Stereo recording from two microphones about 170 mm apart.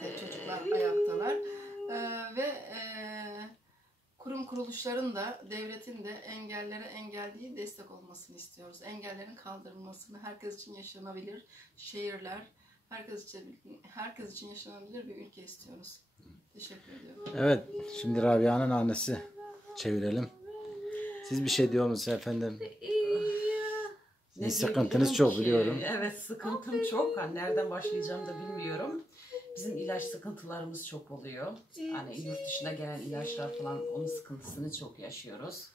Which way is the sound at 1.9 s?
15° right (ahead or behind).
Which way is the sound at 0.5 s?
15° right (ahead or behind).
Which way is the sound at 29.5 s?
10° left (ahead or behind).